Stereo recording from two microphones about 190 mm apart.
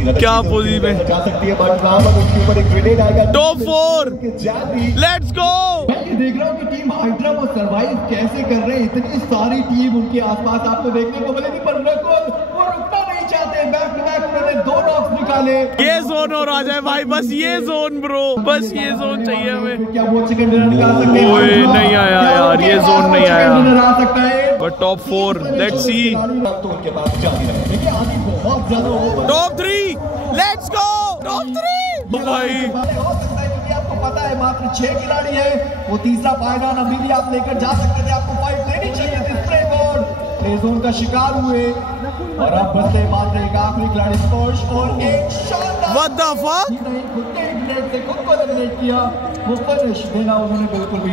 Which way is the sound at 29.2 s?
15° right (ahead or behind).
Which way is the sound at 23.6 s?
60° right (ahead or behind).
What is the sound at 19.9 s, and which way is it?
Music, 60° right (ahead or behind).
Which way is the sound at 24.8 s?
10° right (ahead or behind).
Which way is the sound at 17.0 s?
15° right (ahead or behind).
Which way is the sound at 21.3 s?
5° right (ahead or behind).